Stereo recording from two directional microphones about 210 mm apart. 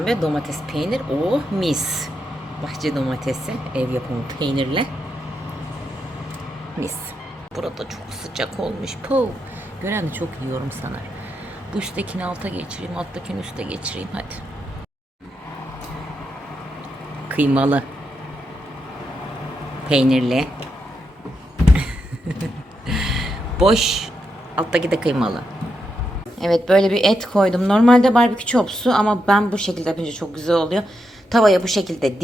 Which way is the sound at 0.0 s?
Centre (ahead or behind).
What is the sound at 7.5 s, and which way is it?
Speech, centre (ahead or behind).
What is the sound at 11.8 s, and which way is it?
Speech, 5° right (ahead or behind).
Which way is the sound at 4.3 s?
20° right (ahead or behind).